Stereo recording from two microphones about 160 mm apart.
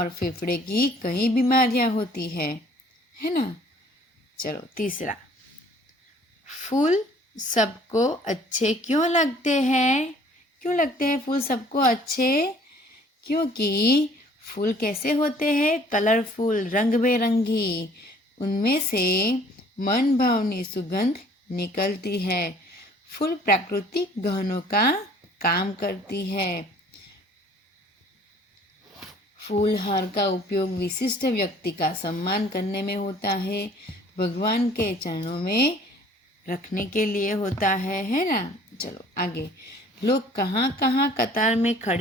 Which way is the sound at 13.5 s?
70° left (ahead or behind).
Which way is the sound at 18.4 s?
60° left (ahead or behind).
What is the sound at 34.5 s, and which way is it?
Speech, 70° left (ahead or behind).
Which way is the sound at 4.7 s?
60° left (ahead or behind).